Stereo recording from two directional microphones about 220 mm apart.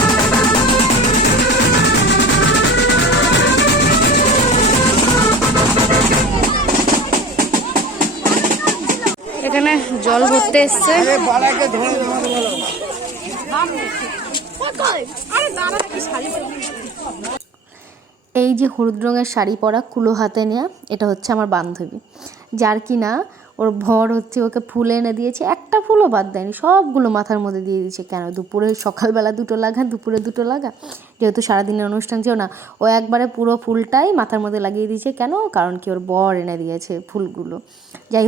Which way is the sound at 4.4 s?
30° left (ahead or behind).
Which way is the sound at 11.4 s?
15° right (ahead or behind).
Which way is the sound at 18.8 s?
5° right (ahead or behind).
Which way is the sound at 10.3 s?
5° left (ahead or behind).